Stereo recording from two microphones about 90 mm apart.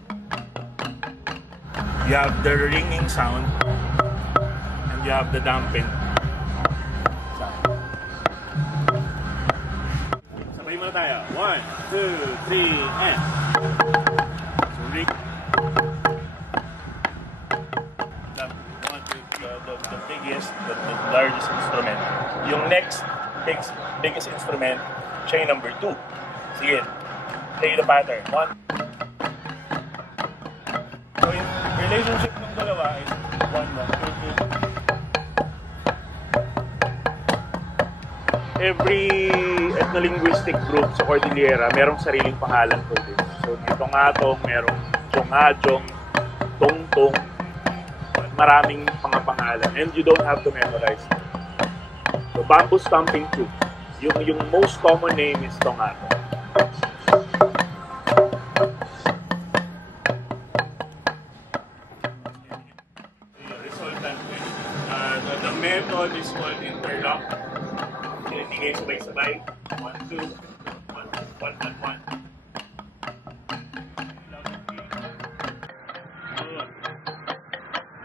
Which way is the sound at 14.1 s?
20° left (ahead or behind).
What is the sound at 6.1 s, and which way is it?
Music, 15° right (ahead or behind).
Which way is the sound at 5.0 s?
15° left (ahead or behind).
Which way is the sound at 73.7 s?
15° left (ahead or behind).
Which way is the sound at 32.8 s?
15° left (ahead or behind).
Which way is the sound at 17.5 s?
25° right (ahead or behind).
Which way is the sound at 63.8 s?
20° left (ahead or behind).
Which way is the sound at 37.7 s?
5° right (ahead or behind).